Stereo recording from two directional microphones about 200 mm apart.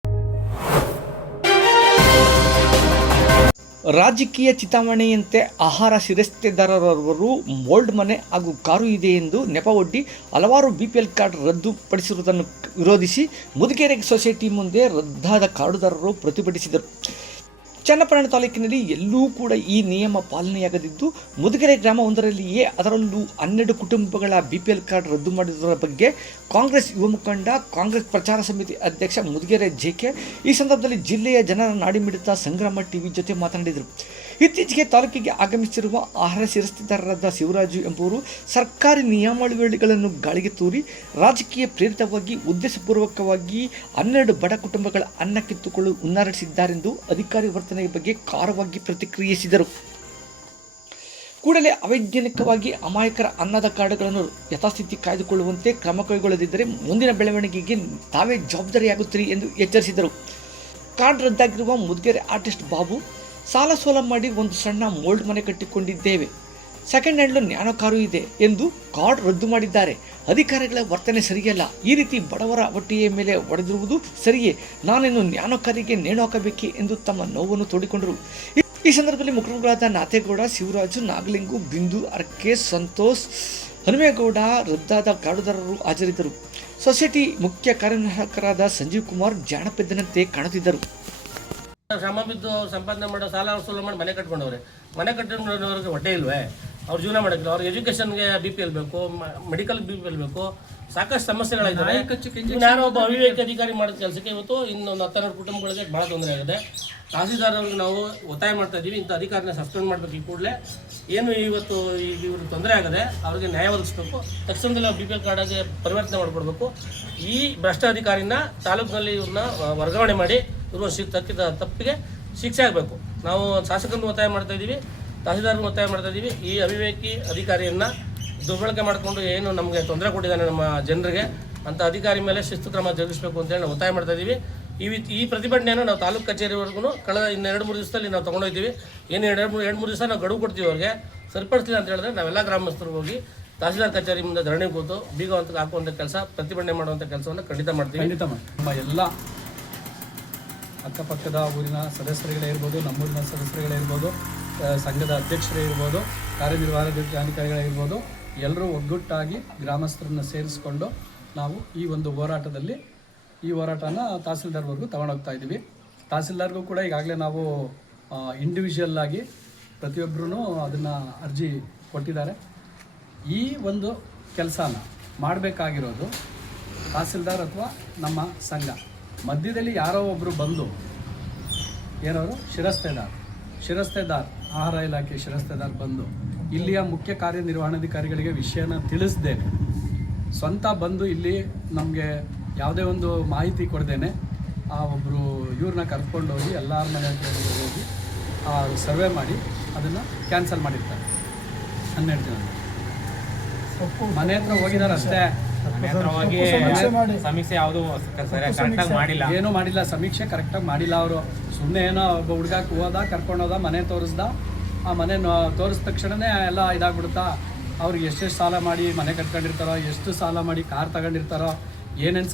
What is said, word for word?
ರಾಜಕೀಯ ಚಿತಾವಣೆಯಂತೆ ಆಹಾರ ಶಿರಸ್ತೆದಾರರವರು ಮೋಲ್ಡ್ ಮನೆ ಹಾಗೂ ಕಾರು ಇದೆ ಎಂದು ನೆಪವೊಡ್ಡಿ ಹಲವಾರು ಬಿ ಪಿ ಎಲ್ ಕಾರ್ಡ್ ರದ್ದುಪಡಿಸಿರುವುದನ್ನು ವಿರೋಧಿಸಿ ಮುದುಗೆರೆ ಸೊಸೈಟಿ ಮುಂದೆ ರದ್ದಾದ ಕಾರ್ಡುದಾರರು ಪ್ರತಿಭಟಿಸಿದರು. ಚನ್ನಪಟ್ಟಣ ತಾಲೂಕಿನಲ್ಲಿ ಎಲ್ಲೂ ಕೂಡ ಈ ನಿಯಮ ಪಾಲನೆಯಾಗದಿದ್ದು ಮುದುಗೆರೆ ಗ್ರಾಮವೊಂದರಲ್ಲಿಯೇ ಅದರಲ್ಲೂ ಹನ್ನೆರಡು ಕುಟುಂಬಗಳ ಬಿ ಪಿ ಎಲ್ ಕಾರ್ಡ್ ರದ್ದು ಮಾಡಿರುವುದರ ಬಗ್ಗೆ ಕಾಂಗ್ರೆಸ್ ಯುವ ಮುಖಂಡ, ಕಾಂಗ್ರೆಸ್ ಪ್ರಚಾರ ಸಮಿತಿ ಅಧ್ಯಕ್ಷ ಮುದುಗೆರೆ ಜೆ ಕೆ ಈ ಸಂದರ್ಭದಲ್ಲಿ ಜಿಲ್ಲೆಯ ಜನರ ನಾಡಿಮಿಡಿತ ಸಂಗ್ರಾಮ ಟಿವಿ ಜೊತೆ ಮಾತನಾಡಿದರು. ಇತ್ತೀಚೆಗೆ ತಾಲೂಕಿಗೆ ಆಗಮಿಸಿರುವ ಆಹಾರ ಶಿರಸ್ತೆದಾರರಾದ ಶಿವರಾಜು ಎಂಬುವರು ಸರ್ಕಾರಿ ನಿಯಮಾವಳಿಗಳನ್ನು ಗಾಳಿಗೆ ತೂರಿ ರಾಜಕೀಯ ಪ್ರೇರಿತವಾಗಿ ಉದ್ದೇಶಪೂರ್ವಕವಾಗಿ ಹನ್ನೆರಡು ಬಡ ಕುಟುಂಬಗಳ ಅನ್ನ ಕಿತ್ತುಕೊಳ್ಳಲು ಹುನ್ನಾರಿಸಿದ್ದಾರೆಂದು ಅಧಿಕಾರಿ ವರ್ತನೆ ಬಗ್ಗೆ ಖಾರವಾಗಿ ಪ್ರತಿಕ್ರಿಯಿಸಿದರು. ಕೂಡಲೇ ಅವೈಜ್ಞಾನಿಕವಾಗಿ ಅಮಾಯಕರ ಅನ್ನದ ಕಾರ್ಡುಗಳನ್ನು ಯಥಾಸ್ಥಿತಿ ಕಾಯ್ದುಕೊಳ್ಳುವಂತೆ ಕ್ರಮ ಕೈಗೊಳ್ಳದಿದ್ದರೆ ಮುಂದಿನ ಬೆಳವಣಿಗೆಗೆ ತಾವೇ ಜವಾಬ್ದಾರಿಯಾಗುತ್ತೀರಿ ಎಂದು ಎಚ್ಚರಿಸಿದರು. ಕಾರ್ಡ್ ರದ್ದಾಗಿರುವ ಮುದುಗೆರೆ ಆರ್ಟಿಸ್ಟ್ ಬಾಬು, ಸಾಲ ಸೋಲ ಮಾಡಿ ಒಂದು ಸಣ್ಣ ಮೋಲ್ಡ್ ಮನೆ ಕಟ್ಟಿಕೊಂಡಿದ್ದೇವೆ, ಸೆಕೆಂಡ್ ಹ್ಯಾಂಡ್ ನ್ಯಾನೋ ಕಾರು ಇದೆ ಎಂದು ಕಾರ್ಡ್ ರದ್ದು ಮಾಡಿದ್ದಾರೆ. ಅಧಿಕಾರಿಗಳ ವರ್ತನೆ ಸರಿಯಲ್ಲ. ಈ ರೀತಿ ಬಡವರ ಹೊಟ್ಟೆಯ ಮೇಲೆ ಹೊಡೆದಿರುವುದು ಸರಿಯೇ. ನಾನೇನು ನ್ಯಾನೋ ಕಾರಿಗೆ ನೇಣು ಹಾಕಬೇಕೆ ಎಂದು ತಮ್ಮ ನೋವನ್ನು ತೋಡಿಕೊಂಡರು. ಈ ಸಂದರ್ಭದಲ್ಲಿ ಮುಖಂಡಗಳಾದ ನಾಥೇಗೌಡ, ಶಿವರಾಜು, ನಾಗಲಿಂಗು, ಬಿಂದು, ಅರ್ಕೆ, ಸಂತೋಷ್, ಹನುಮೇಗೌಡ, ರದ್ದಾದ ಕಾರ್ಡುದಾರರು ಹಾಜರಿದ್ದರು. ಸೊಸೈಟಿ ಮುಖ್ಯ ಕಾರ್ಯನಿರ್ವಾಹಕರಾದ ಸಂಜೀವ್ ಕುಮಾರ್ ಜಾಣಪೆದ್ದನಂತೆ ಕಾಣುತ್ತಿದ್ದರು. ಶ್ರಮ ಬಿದ್ದು ಸಂಪಾದನೆ ಮಾಡೋ ಸಾಲ ವಸೂಲ ಮಾಡಿ ಮನೆ ಕಟ್ಕೊಂಡವ್ರೆ. ಮನೆ ಕಟ್ಟಿರೋರಿಗೆ ಹೊಟ್ಟೆ ಇಲ್ವೇ? ಅವ್ರು ಜೀವನ ಮಾಡೋಕ್ಕಿಲ್ಲ. ಅವ್ರ ಎಜುಕೇಷನ್ಗೆ ಬಿ ಪಿ ಎಲ್ ಬೇಕು, ಮೆಡಿಕಲ್ ಬಿ ಪಿ ಎಲ್ ಬೇಕು, ಸಾಕಷ್ಟು ಸಮಸ್ಯೆಗಳಿದ್ದಾವೆ. ನಾನು ಒಬ್ಬ ಅವಿವೇಕ ಅಧಿಕಾರಿ ಮಾಡಿದ ಕೆಲಸಕ್ಕೆ ಇವತ್ತು ಇನ್ನೊಂದು ಹತ್ತೆರಡು ಕುಟುಂಬಗಳಿಗೆ ಭಾಳ ತೊಂದರೆ ಆಗಿದೆ. ತಹಸೀಲ್ದಾರ್ ಅವ್ರಿಗೆ ನಾವು ಒತ್ತಾಯ ಮಾಡ್ತಾ ಇದ್ದೀವಿ, ಇಂಥ ಅಧಿಕಾರಿನ ಸಸ್ಪೆಂಡ್ ಮಾಡಬೇಕು. ಈ ಕೂಡಲೇ ಏನು ಇವತ್ತು ಇವ್ರಿಗೆ ತೊಂದರೆ ಆಗದೆ ಅವ್ರಿಗೆ ನ್ಯಾಯ ಒದಗಿಸ್ಬೇಕು. ತಕ್ಷಣದಲ್ಲಿ ಬಿ ಪಿ ಎಲ್ ಕಾರ್ಡಾಗಿ ಪರಿವರ್ತನೆ ಮಾಡಿಕೊಡ್ಬೇಕು. ಈ ಭ್ರಷ್ಟ ಅಧಿಕಾರಿನ ತಾಲೂಕಿನಲ್ಲಿ ಇವ್ರನ್ನ ವರ್ಗಾವಣೆ ಮಾಡಿ ಇರುವ ಶಿ ತಪ್ಪಿದ ತಪ್ಪಿಗೆ ಶಿಕ್ಷೆ ಆಗಬೇಕು. ನಾವು ಶಾಸಕರನ್ನು ಒತ್ತಾಯ ಮಾಡ್ತಾ ಇದ್ದೀವಿ, ತಹಸೀಲ್ದಾರ್ಗೂ ಒತ್ತಾಯ ಮಾಡ್ತಾ ಇದ್ದೀವಿ. ಈ ಅವಿವೇಕಿ ಅಧಿಕಾರಿಯನ್ನು ದುರ್ಬಳಕೆ ಮಾಡಿಕೊಂಡು ಏನು ನಮಗೆ ತೊಂದರೆ ಕೊಟ್ಟಿದ್ದಾನೆ ನಮ್ಮ ಜನರಿಗೆ, ಅಂಥ ಅಧಿಕಾರಿ ಮೇಲೆ ಶಿಸ್ತು ಕ್ರಮ ಜರುಗಿಸಬೇಕು ಅಂತೇಳಿ ನಾವು ಒತ್ತಾಯ ಮಾಡ್ತಾ ಇದ್ದೀವಿ. ಈ ಈ ಪ್ರತಿಭಟನೆಯನ್ನು ನಾವು ತಾಲೂಕು ಕಚೇರಿವರೆಗೂ ಕಳೆದ ಇನ್ನು ಎರಡು ಮೂರು ದಿವಸದಲ್ಲಿ ನಾವು ತೊಗೊಂಡೋಗ್ತೀವಿ. ಏನು ಎರಡು ಮೂರು ಎರಡು ಮೂರು ದಿವಸ ನಾವು ಗಡುವು ಕೊಡ್ತೀವಿ ಅವ್ರಿಗೆ. ಸರಿಪಡಿಸಲಿಲ್ಲ ಅಂತ ಹೇಳಿದ್ರೆ ನಾವೆಲ್ಲ ಗ್ರಾಮಸ್ಥರು ಹೋಗಿ ತಹಸೀಲ್ದಾರ್ ಕಚೇರಿ ಮುಂದೆ ಧರಣಿ ಕೂತು ಬೀಗ ಅಂತ ಹಾಕುವಂಥ ಕೆಲಸ, ಪ್ರತಿಭಟನೆ ಮಾಡುವಂಥ ಕೆಲಸವನ್ನು ಖಂಡಿತ ಮಾಡ್ತೀವಿ. ಖಂಡಿತ ನಮ್ಮ ಎಲ್ಲ ಅಕ್ಕಪಕ್ಕದ ಊರಿನ ಸದಸ್ಯರುಗಳೇ ಇರ್ಬೋದು, ನಮ್ಮೂರಿನ ಸದಸ್ಯರುಗಳೇ ಇರ್ಬೋದು, ಸಂಘದ ಅಧ್ಯಕ್ಷರೇ ಇರ್ಬೋದು, ಕಾರ್ಯನಿರ್ವಾಹಕ ಅಧಿಕಾರಿಗಳಿರ್ಬೋದು, ಎಲ್ಲರೂ ಒಗ್ಗಟ್ಟಾಗಿ ಗ್ರಾಮಸ್ಥರನ್ನು ಸೇರಿಸ್ಕೊಂಡು ನಾವು ಈ ಒಂದು ಹೋರಾಟದಲ್ಲಿ ಈ ಹೋರಾಟನ ತಹಸೀಲ್ದಾರ್ವರೆಗೂ ತಗೊಂಡೋಗ್ತಾ ಇದ್ದೀವಿ. ತಹಸೀಲ್ದಾರ್ಗೂ ಕೂಡ ಈಗಾಗಲೇ ನಾವು ಇಂಡಿವಿಜುವಲ್ ಆಗಿ ಪ್ರತಿಯೊಬ್ಬರೂ ಅದನ್ನು ಅರ್ಜಿ ಕೊಟ್ಟಿದ್ದಾರೆ. ಈ ಒಂದು ಕೆಲಸನ ಮಾಡಬೇಕಾಗಿರೋದು ತಹಸೀಲ್ದಾರ್ ಅಥವಾ ನಮ್ಮ ಸಂಘ. ಮಧ್ಯದಲ್ಲಿ ಯಾರೋ ಒಬ್ಬರು ಬಂದು ಏನವರು ಶಿರಸ್ತೆದಾರ್ ಶಿರಸ್ತೆದಾರ್ ಆಹಾರ ಇಲಾಖೆ ಶಿರಸ್ತೆದಾರ್ ಬಂದು ಇಲ್ಲಿಯ ಮುಖ್ಯ ಕಾರ್ಯನಿರ್ವಹಣಾಧಿಕಾರಿಗಳಿಗೆ ವಿಷಯನ ತಿಳಿಸ್ದೇನೆ, ಸ್ವಂತ ಬಂದು ಇಲ್ಲಿ ನಮಗೆ ಯಾವುದೇ ಒಂದು ಮಾಹಿತಿ ಕೊಡ್ದೇನೆ ಆ ಒಬ್ಬರು ಇವ್ರನ್ನ ಕರ್ಕೊಂಡು ಹೋಗಿ ಎಲ್ಲರ ಮನೆ ಹೋಗಿ ಆ ಸರ್ವೆ ಮಾಡಿ ಅದನ್ನು ಕ್ಯಾನ್ಸಲ್ ಮಾಡಿರ್ತಾರೆ. ಹನ್ನೆರಡು ಜನ ಮನೆ ಹತ್ರ ಹೋಗಿದ್ದಾರೆ ಅಷ್ಟೇ. ಸಮೀಕ್ಷೆ ಯಾವುದು ಕರೆಕ್ಟಾಗಿ ಮಾಡಿಲ್ಲ, ಏನೂ ಮಾಡಿಲ್ಲ. ಸಮೀಕ್ಷೆ ಕರೆಕ್ಟಾಗಿ ಮಾಡಿಲ್ಲ. ಅವರು ಸುಮ್ಮನೆ ಏನೋ ಒಬ್ಬ ಹುಡುಗಕ್ಕೆ ಹೋದ, ಕರ್ಕೊಂಡೋದ, ಮನೆ ತೋರಿಸ್ದ. ಆ ಮನೆ ತೋರಿಸಿದ ತಕ್ಷಣವೇ ಎಲ್ಲ ಇದಾಗ್ಬಿಡುತ್ತಾ. ಅವ್ರಿಗೆ ಎಷ್ಟೆಷ್ಟು ಸಾಲ ಮಾಡಿ ಮನೆ ಕಟ್ಕೊಂಡಿರ್ತಾರೋ, ಎಷ್ಟು ಸಾಲ ಮಾಡಿ ಕಾರ್ ತಗೊಂಡಿರ್ತಾರೋ, ಏನೇನು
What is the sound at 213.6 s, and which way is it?
Speech, 5° right (ahead or behind).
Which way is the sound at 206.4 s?
Centre (ahead or behind).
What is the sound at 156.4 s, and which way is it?
Speech, 5° right (ahead or behind).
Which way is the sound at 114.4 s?
40° right (ahead or behind).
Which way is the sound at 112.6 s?
60° right (ahead or behind).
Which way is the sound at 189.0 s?
5° right (ahead or behind).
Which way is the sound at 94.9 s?
10° right (ahead or behind).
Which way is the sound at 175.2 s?
10° right (ahead or behind).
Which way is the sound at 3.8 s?
35° right (ahead or behind).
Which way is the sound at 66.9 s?
40° right (ahead or behind).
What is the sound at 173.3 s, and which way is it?
Speech, 5° right (ahead or behind).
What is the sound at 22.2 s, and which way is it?
Speech, 40° right (ahead or behind).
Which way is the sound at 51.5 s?
40° right (ahead or behind).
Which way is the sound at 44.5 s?
40° right (ahead or behind).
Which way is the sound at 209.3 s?
10° right (ahead or behind).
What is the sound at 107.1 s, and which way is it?
Speech, 50° right (ahead or behind).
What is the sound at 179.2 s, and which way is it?
A man's voice, 10° right (ahead or behind).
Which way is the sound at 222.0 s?
5° right (ahead or behind).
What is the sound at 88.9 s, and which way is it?
Speech, 45° right (ahead or behind).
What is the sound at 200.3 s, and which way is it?
Speech, 5° right (ahead or behind).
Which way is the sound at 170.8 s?
10° right (ahead or behind).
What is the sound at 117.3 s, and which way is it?
Speech, 5° right (ahead or behind).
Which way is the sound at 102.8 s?
20° right (ahead or behind).